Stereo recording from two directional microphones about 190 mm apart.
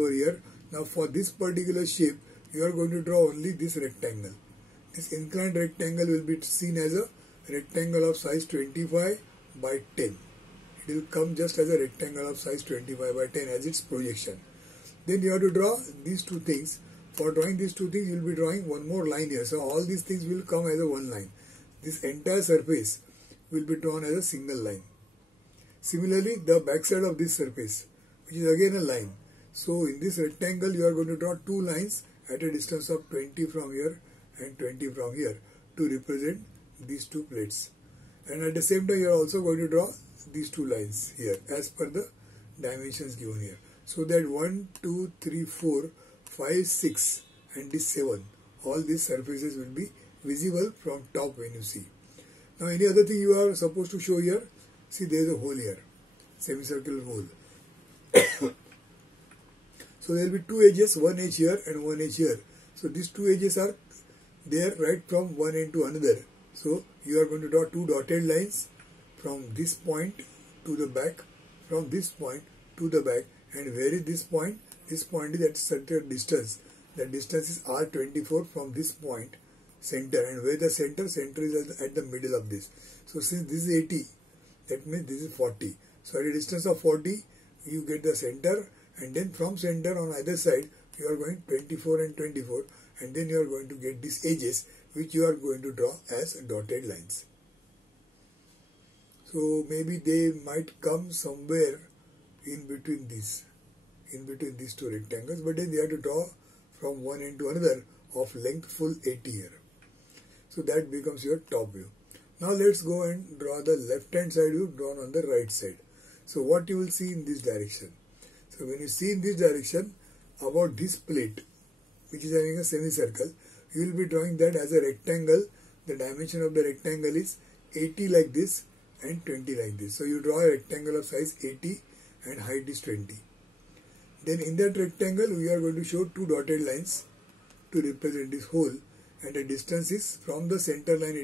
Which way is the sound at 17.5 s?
10° right (ahead or behind).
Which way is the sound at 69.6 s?
15° right (ahead or behind).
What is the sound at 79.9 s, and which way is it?
Speech, 15° right (ahead or behind).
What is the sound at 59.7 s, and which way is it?
Speech, 15° right (ahead or behind).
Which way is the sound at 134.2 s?
15° right (ahead or behind).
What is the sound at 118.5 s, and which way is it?
Speech, 15° right (ahead or behind).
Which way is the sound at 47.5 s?
15° right (ahead or behind).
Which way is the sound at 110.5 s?
15° right (ahead or behind).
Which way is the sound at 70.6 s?
15° right (ahead or behind).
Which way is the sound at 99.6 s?
15° right (ahead or behind).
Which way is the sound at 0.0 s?
15° right (ahead or behind).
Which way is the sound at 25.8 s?
15° right (ahead or behind).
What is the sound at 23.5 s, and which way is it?
Speech, 15° right (ahead or behind).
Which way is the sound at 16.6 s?
15° right (ahead or behind).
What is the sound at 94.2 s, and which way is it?
A man's voice, 15° right (ahead or behind).